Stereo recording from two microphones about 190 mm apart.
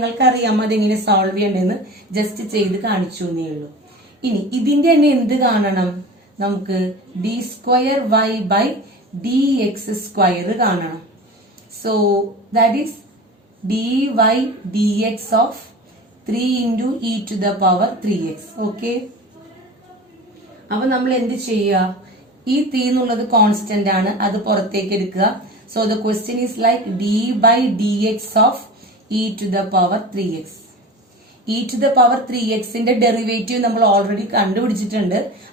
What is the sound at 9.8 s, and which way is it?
Speech, 50° right (ahead or behind).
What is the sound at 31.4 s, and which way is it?
A woman's voice, 55° right (ahead or behind).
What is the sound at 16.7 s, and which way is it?
Speech, 50° right (ahead or behind).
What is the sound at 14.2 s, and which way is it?
A woman's voice, 55° right (ahead or behind).